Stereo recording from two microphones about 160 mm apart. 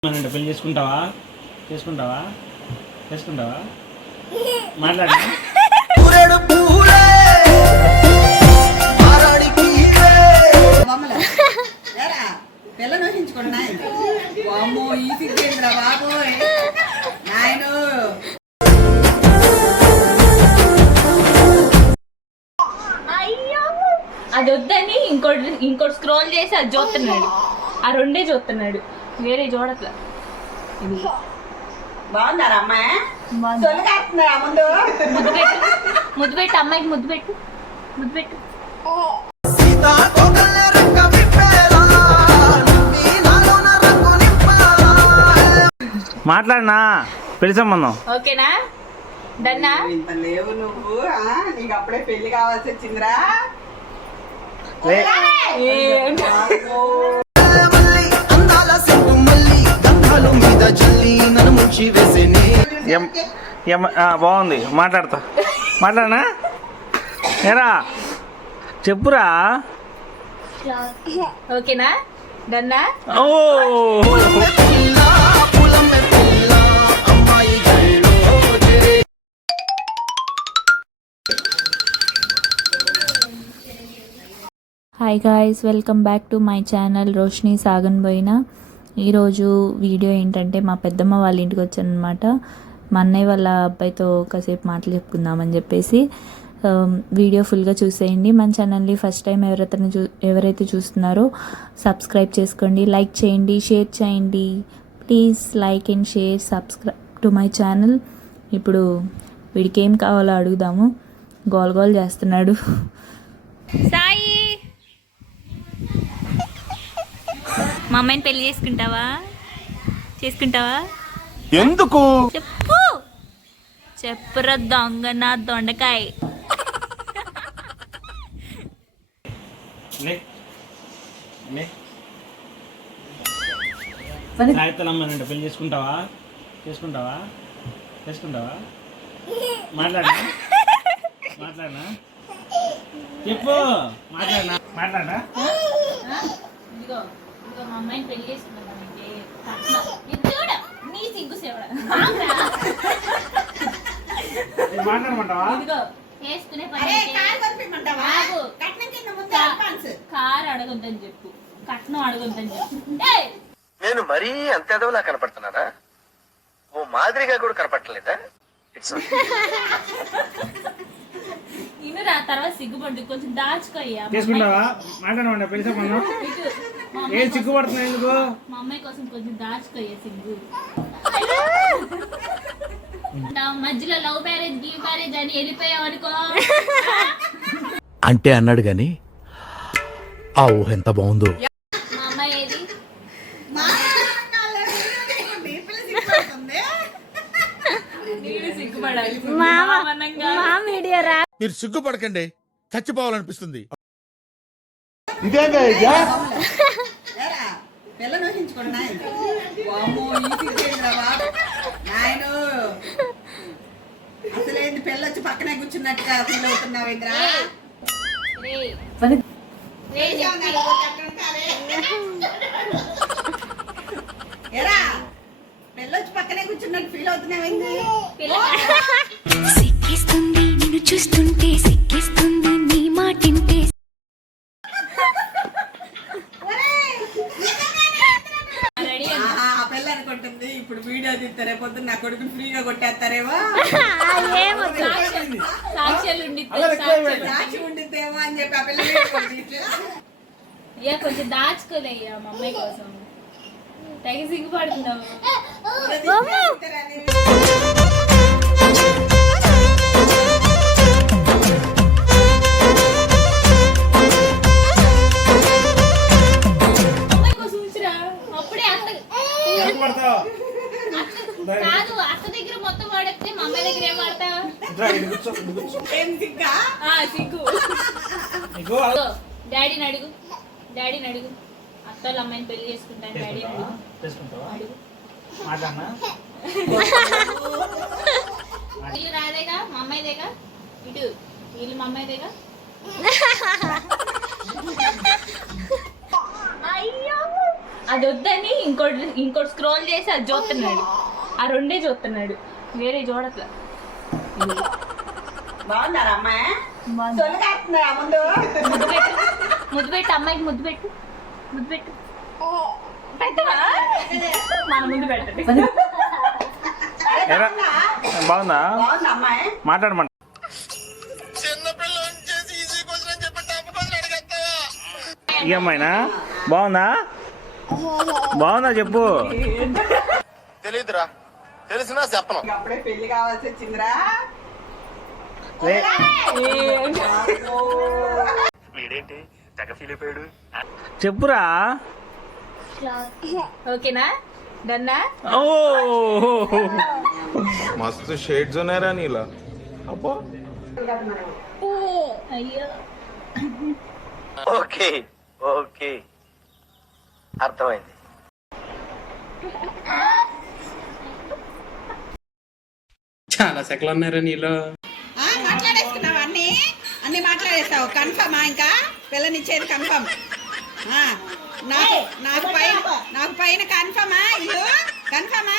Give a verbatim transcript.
అంటే పెళ్లి చేసుకుంటావా చేసుకుంటావా చేసుకుంటావా మాట్లాడు పిల్లని ఊహించుకోండి అమ్మో ఈ సిగ్గేంద్రా బాబోయ్ నాయన అది వద్దని ఇంకోటి ఇంకోటి స్క్రోల్ చేసి అది చూస్తున్నాడు ఆ రెండే చూస్తున్నాడు వేరే చూడట్లా బాగున్నారా అమ్మాయి ముందు ముద్దు పెట్టు ముద్దు పెట్టు అమ్మాయికి ముద్దు పెట్టు ముద్దు పెట్టు మాట్లాడినా పెళ్లి సంబంధం ఓకేనా డన్నా ఇంత లేవు నువ్వు నీకు అప్పుడే పెళ్లి కావాల్సి వచ్చిందిరా బాగుంది మాట్లాడతా మాట్లాడనా ఏరా చెప్పురా ఓకేనా డన్నా ఓ hi guys welcome back to my channel Roshini సాగన్బోయినా. ఈరోజు వీడియో ఏంటంటే మా పెద్దమ్మ వాళ్ళ ఇంటికి వచ్చాను అనమాట. మా అన్నయ్య వాళ్ళ అబ్బాయితో కాసేపు మాటలు చెప్పుకుందామని చెప్పేసి వీడియో ఫుల్గా చూసేయండి. మన ఛానల్ని ఫస్ట్ టైం ఎవరైతే చూ ఎవరైతే చూస్తున్నారో సబ్స్క్రైబ్ చేసుకోండి, లైక్ చేయండి, షేర్ చేయండి. Please like and share subscribe to my channel. ఇప్పుడు వీడికి ఏం కావాలో అడుగుదాము. గోల్ గోల్ చేస్తున్నాడు. సాయి మా అమ్మాయిని పెళ్లి చేసుకుంటావా చేసుకుంటావా ఎందుకు చెప్పు చెప్పురా దొంగ నా దొండకాయ. సాయితలమ్మనంటే పెళ్లి చేసుకుంటావా చేసుకుంటావా చేసుకుంటావా మాట్లాడనా మాట్లాడనా చెప్పు మాట్లాడనా మాట్లాడనా మా అమ్మాయిని పెళ్లి చేసుకున్నామంటే నీ సిగ్గు సేవడా చేసుకునే కారు అడగొద్దని చెప్పు, కట్నం అడగొద్దని చెప్పు. నేను మరీ అంత ఎదవలా కనపడుతున్నారా? ఓ మాదిరిగా కూడా కనపడలేదా? ఇనురా తర్వాత సిగ్గుపడ్డు కొంచెం దాచుకోయ్యా. మా అమ్మాయి కోసం కొంచెం దాచుకోయ్యా సిగ్గు. మధ్యలో లవ్ మ్యారేజ్ గివ్ మ్యారేజ్ అని వెళ్ళిపోయావు అనుకో అంటే అన్నాడు గాని ఆ ఊహ ఎంత బాగుందో. మా అమ్మాయి ఏది మీరు సిగ్గుపడకండి, చచ్చిపోవాలనిపిస్తుంది. ఇదేందా పిల్లని ఊహించుకోండి నాయన అసలు ఏంది పిల్ల వచ్చి పక్కనే కూర్చున్నట్టుగా ఫీల్ అవుతున్నావు ఇంద్రా ఎరా పిల్ల వచ్చి పక్కనే కూర్చున్నట్టు ఫీల్ అవుతున్నావేంది సిక్కిస్తుంది నిన్ను చూస్తుంటే సిక్కిస్తుంది నీ మాటింటే అనుకుంటుంది ఇప్పుడు వీడియో తీస్తారే పొద్దున్న నా కొడుకుని ఫ్రీగా కొట్టేస్తారేమో సాక్షి ఉండితేమో అని చెప్పి ఆ పిల్ల కొంచెం దాచుకోలేయ్యా మా అమ్మాయి కోసం తెగ సిగ్గుపడుతున్నావు కాదు అత్త దగ్గర మొత్తం వాడితే మా అమ్మాయి దగ్గర ఏం వాడతా సిగ్గు డాడీని అడుగు డాడీని అడుగు అత్త వాళ్ళ అమ్మాయిని పెళ్లి చేసుకుంటాను డాడీ అడుగు అడుగు వీళ్ళు రాదేగా మా అమ్మాయిదేగా ఇటు వీళ్ళు మా అమ్మాయిదేగా అయ్యో అది వద్దని ఇంకోటి ఇంకోటి స్క్రోల్ చేసి అది చూస్తున్నాడు ఆ రెండే చూస్తున్నాడు వేరే చూడట్లా బాగున్నారా అమ్మాయి ముద్దు పెట్టు ముద్దు పెట్టు అమ్మాయికి ముద్దు పెట్టు ముద్దు పెట్టు మన ముందు పెట్టండి బాగుందా మాట్లాడమంట ఈ అమ్మాయినా బాగుందా బాగుందా చెప్పు తెలీదురా తెలిసినా చెప్పను అప్పుడే పెళ్లి కావాల్సి వచ్చిందిరా వీడేంటి తెగ ఫీల్ అయిపోయాడు చెప్పురా ఓకేనా డన్నా ఓ మస్తు షేడ్స్ ఉన్నారా నీలా అబ్బో అయ్యో ఓకే ఓకే అర్థమైంది చాలా సెకలు ఉన్నారా నీలో మాట్లాడేసుకున్నావు అన్ని అన్ని మాట్లాడేస్తావు కన్ఫర్మా ఇంకా పిల్లనిచ్చేది కన్ఫర్మ్ నాకు నాకు పైన నాకు పైన కన్ఫర్మా ఇల్లు కన్ఫర్మా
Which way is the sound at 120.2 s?
5° left (ahead or behind).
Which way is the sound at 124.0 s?
5° left (ahead or behind).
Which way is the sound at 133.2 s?
Centre (ahead or behind).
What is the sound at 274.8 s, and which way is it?
Chuckle, 15° right (ahead or behind).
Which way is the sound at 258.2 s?
Centre (ahead or behind).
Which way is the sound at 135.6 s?
20° left (ahead or behind).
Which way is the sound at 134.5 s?
40° left (ahead or behind).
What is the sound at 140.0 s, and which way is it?
Snicker, centre (ahead or behind).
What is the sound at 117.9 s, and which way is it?
A woman's voice, 5° left (ahead or behind).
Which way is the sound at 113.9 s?
5° left (ahead or behind).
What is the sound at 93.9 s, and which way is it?
Speech, 30° right (ahead or behind).